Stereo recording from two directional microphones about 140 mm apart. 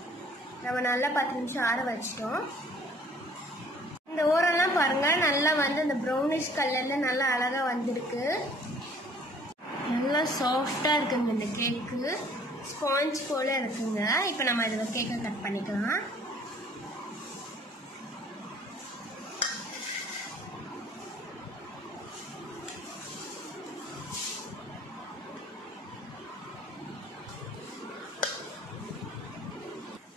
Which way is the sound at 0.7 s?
20° left (ahead or behind).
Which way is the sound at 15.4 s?
20° left (ahead or behind).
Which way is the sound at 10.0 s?
30° left (ahead or behind).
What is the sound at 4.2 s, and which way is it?
A woman's voice, 20° left (ahead or behind).